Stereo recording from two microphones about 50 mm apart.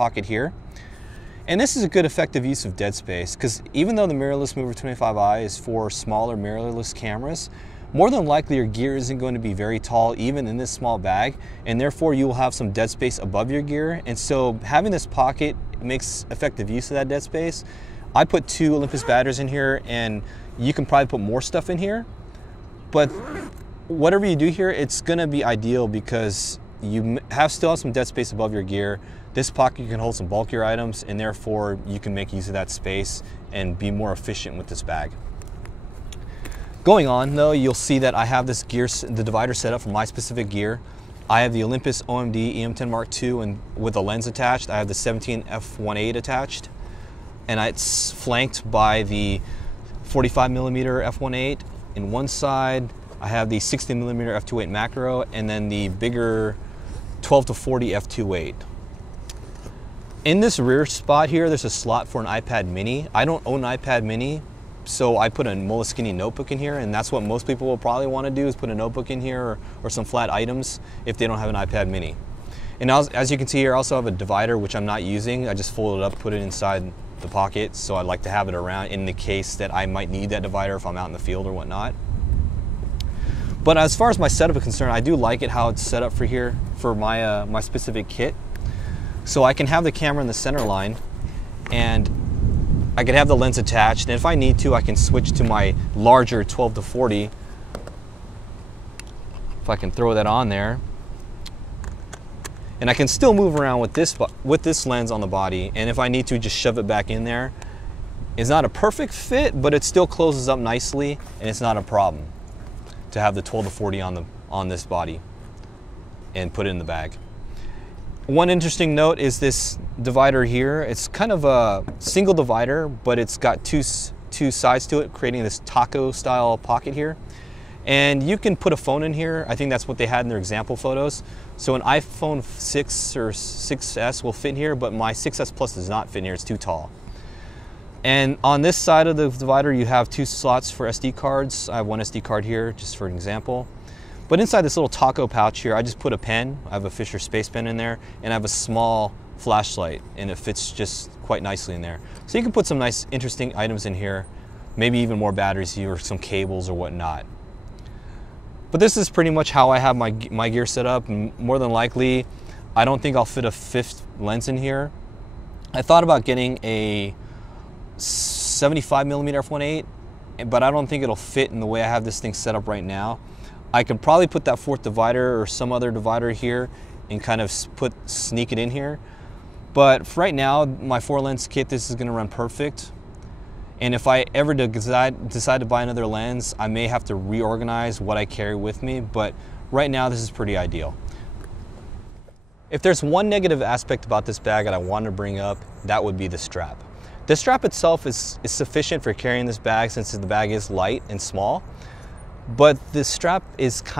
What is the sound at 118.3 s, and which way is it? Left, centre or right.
Speech, centre.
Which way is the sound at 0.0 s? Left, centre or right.
Centre.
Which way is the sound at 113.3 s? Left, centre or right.
Centre.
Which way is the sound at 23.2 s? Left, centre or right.
Centre.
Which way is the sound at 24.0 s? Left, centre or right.
Centre.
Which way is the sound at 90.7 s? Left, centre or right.
Centre.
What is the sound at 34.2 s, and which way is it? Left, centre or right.
Speech, centre.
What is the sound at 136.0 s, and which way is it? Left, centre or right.
Speech, centre.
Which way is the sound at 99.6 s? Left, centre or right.
Right.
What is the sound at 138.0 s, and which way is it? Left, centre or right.
Speech, centre.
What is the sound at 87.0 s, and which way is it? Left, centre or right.
Speech, left.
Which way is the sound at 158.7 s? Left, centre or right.
Centre.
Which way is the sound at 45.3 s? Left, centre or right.
Centre.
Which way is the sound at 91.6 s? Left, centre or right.
Centre.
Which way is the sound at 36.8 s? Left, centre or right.
Centre.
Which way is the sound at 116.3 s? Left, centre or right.
Centre.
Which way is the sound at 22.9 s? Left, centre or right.
Centre.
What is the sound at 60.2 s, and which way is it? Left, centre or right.
Speech, centre.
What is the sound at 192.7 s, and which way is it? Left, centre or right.
Speech, centre.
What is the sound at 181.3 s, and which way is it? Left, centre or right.
Speech, centre.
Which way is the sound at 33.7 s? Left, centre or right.
Centre.